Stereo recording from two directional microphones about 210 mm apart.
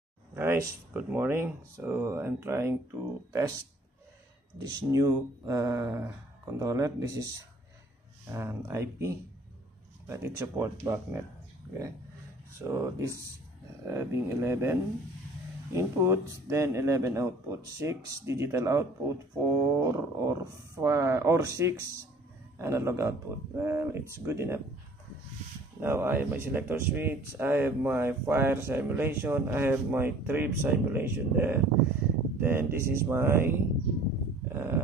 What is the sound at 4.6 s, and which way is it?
Speech, 15° right (ahead or behind).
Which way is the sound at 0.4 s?
10° right (ahead or behind).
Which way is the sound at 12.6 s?
15° right (ahead or behind).